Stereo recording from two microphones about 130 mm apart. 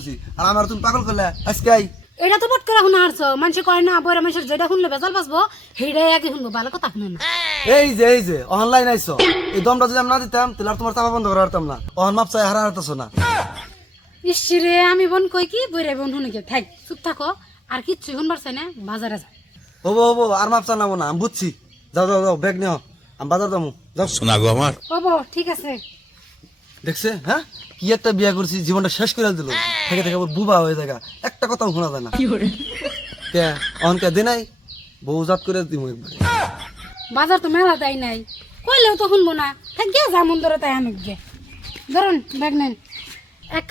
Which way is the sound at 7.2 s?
Centre (ahead or behind).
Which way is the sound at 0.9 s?
45° left (ahead or behind).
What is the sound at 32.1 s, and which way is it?
Speech, centre (ahead or behind).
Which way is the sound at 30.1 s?
15° left (ahead or behind).